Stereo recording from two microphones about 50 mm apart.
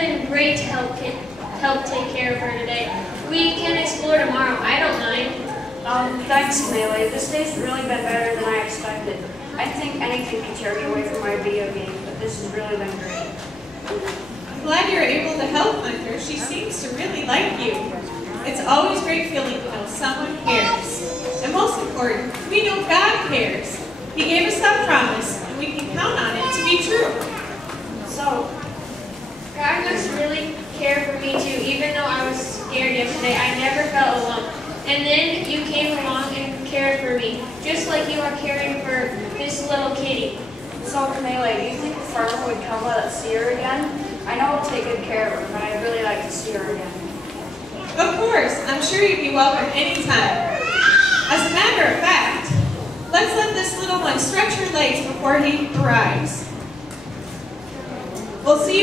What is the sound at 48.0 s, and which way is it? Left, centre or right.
A woman's voice, centre.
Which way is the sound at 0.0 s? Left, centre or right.
Centre.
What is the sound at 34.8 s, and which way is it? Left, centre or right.
A woman's voice, centre.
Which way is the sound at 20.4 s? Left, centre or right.
Centre.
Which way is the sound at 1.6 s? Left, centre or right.
Centre.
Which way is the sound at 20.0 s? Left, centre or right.
Centre.